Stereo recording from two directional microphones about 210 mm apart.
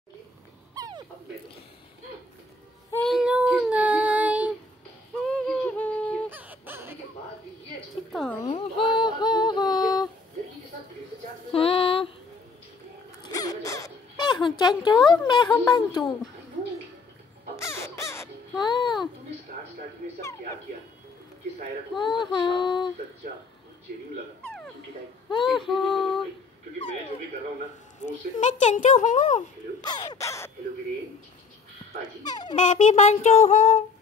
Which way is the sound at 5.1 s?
5° left (ahead or behind).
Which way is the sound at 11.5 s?
25° left (ahead or behind).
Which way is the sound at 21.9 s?
20° left (ahead or behind).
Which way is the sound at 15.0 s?
20° left (ahead or behind).